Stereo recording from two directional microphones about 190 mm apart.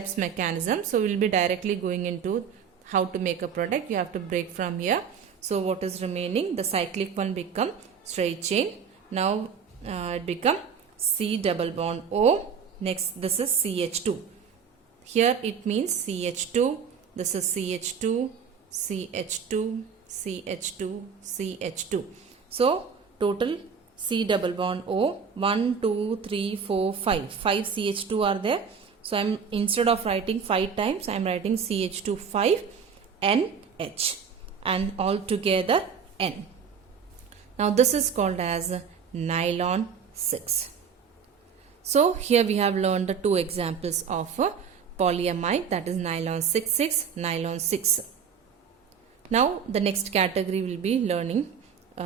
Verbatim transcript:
mechanism. So we'll be directly going into how to make a product. You have to break from here. So what is remaining? The cyclic one become straight chain. Now uh, it become C double bond O. Next this is C H two. Here it means C H two. This is C H two, C H two, C H two, C H two. So total C double bond O, one, two, three, four, five. five C H two are there. So I am, instead of writing five times, I am writing C H two five N H and all together N. Now this is called as nylon six. So here we have learned the two examples of a polyamide, that is nylon six six, nylon six. Now the next category will be learning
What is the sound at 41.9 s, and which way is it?
A woman's voice, 35° right (ahead or behind).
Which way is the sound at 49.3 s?
35° right (ahead or behind).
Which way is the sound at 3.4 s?
45° right (ahead or behind).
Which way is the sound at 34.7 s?
30° right (ahead or behind).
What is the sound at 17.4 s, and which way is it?
A woman's voice, 35° right (ahead or behind).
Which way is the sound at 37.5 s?
35° right (ahead or behind).